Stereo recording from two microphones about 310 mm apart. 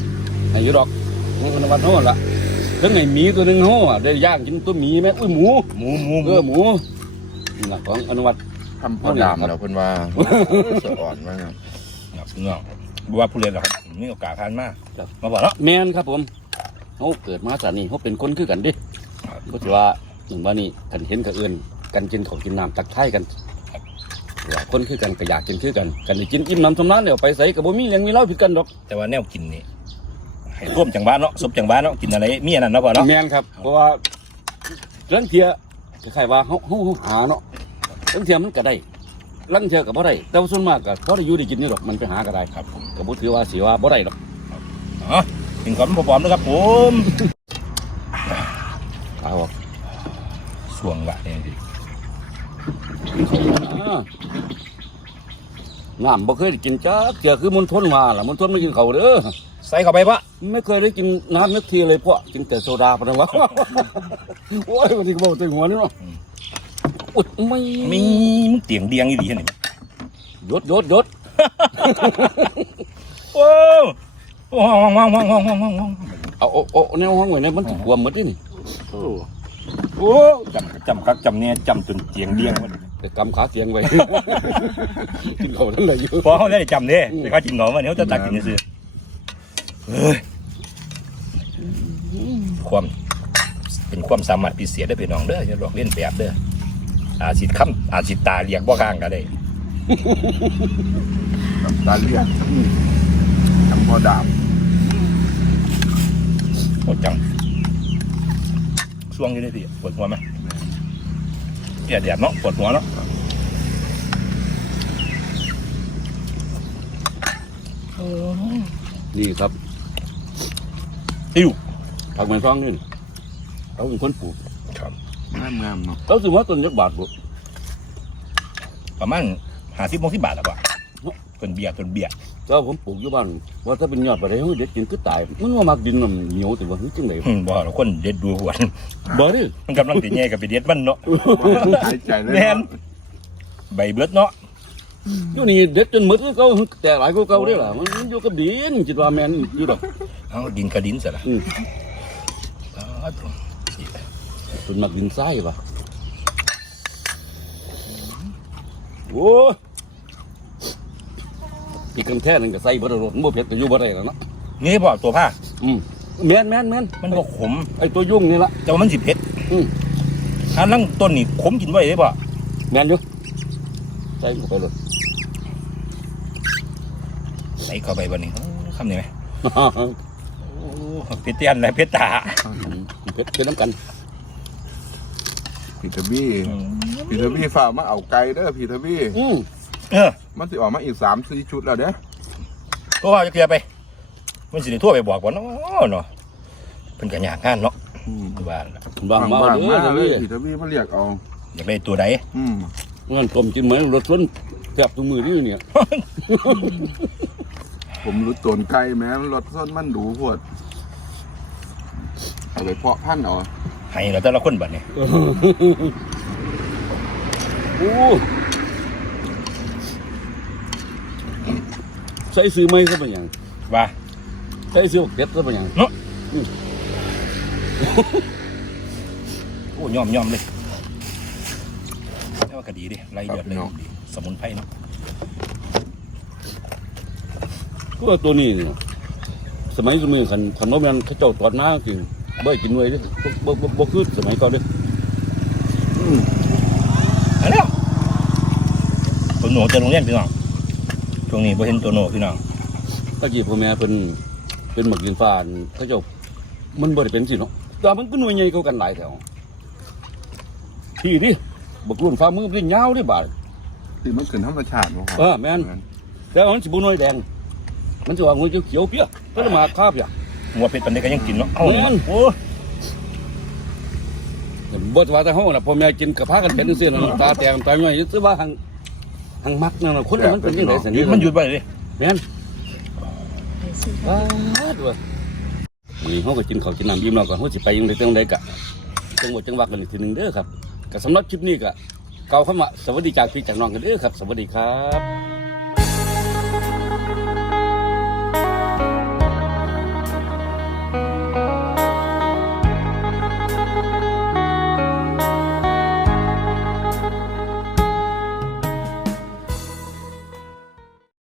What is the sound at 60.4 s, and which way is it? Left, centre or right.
Speech, centre.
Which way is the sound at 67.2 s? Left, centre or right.
Centre.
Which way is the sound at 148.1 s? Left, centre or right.
Centre.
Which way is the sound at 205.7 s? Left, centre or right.
Centre.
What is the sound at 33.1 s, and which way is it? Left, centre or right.
Speech, centre.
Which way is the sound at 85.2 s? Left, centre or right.
Centre.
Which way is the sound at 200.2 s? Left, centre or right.
Centre.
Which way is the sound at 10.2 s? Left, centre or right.
Centre.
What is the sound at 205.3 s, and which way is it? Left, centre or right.
Snicker, centre.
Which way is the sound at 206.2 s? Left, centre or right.
Centre.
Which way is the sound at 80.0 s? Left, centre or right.
Centre.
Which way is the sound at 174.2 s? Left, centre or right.
Centre.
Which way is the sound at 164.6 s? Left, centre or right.
Centre.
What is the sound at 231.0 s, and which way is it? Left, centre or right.
Mechanisms, right.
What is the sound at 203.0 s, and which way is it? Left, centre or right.
Speech, centre.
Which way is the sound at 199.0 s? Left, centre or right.
Centre.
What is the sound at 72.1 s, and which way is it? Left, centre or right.
Speech, centre.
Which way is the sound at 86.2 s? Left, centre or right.
Centre.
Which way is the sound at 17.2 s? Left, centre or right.
Centre.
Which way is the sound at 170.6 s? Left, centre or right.
Centre.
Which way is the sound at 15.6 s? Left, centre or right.
Centre.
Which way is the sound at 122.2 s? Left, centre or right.
Centre.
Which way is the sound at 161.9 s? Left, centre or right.
Centre.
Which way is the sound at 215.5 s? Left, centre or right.
Centre.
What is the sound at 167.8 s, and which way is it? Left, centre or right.
Speech, centre.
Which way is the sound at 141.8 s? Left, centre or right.
Centre.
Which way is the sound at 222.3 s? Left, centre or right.
Centre.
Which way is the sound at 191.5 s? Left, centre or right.
Centre.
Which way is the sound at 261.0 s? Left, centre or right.
Centre.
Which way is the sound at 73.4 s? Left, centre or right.
Centre.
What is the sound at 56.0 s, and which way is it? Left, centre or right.
Speech, centre.